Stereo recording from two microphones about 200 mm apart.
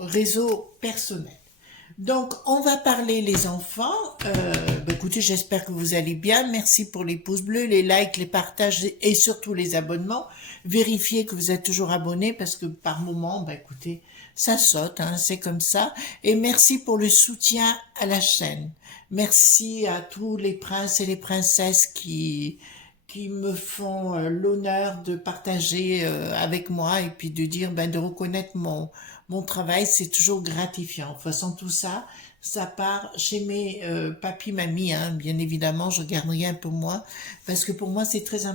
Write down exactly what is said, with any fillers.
réseau personnel. Donc, on va parler les enfants. Euh, bah, écoutez, j'espère que vous allez bien. Merci pour les pouces bleus, les likes, les partages et surtout les abonnements. Vérifiez que vous êtes toujours abonnés parce que par moment, bah, écoutez, ça saute, hein, c'est comme ça. Et merci pour le soutien à la chaîne. Merci à tous les princes et les princesses qui... qui me font euh, l'honneur de partager euh, avec moi et puis de dire, ben, de reconnaître mon, mon travail, c'est toujours gratifiant. De toute façon, tout ça, ça part chez mes euh, papis, mamies, hein, bien évidemment, je garde rien pour moi, parce que pour moi, c'est très important.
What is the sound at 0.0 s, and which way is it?
Speech, 40° left (ahead or behind).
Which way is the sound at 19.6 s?
35° left (ahead or behind).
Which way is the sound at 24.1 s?
35° left (ahead or behind).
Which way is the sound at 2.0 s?
45° left (ahead or behind).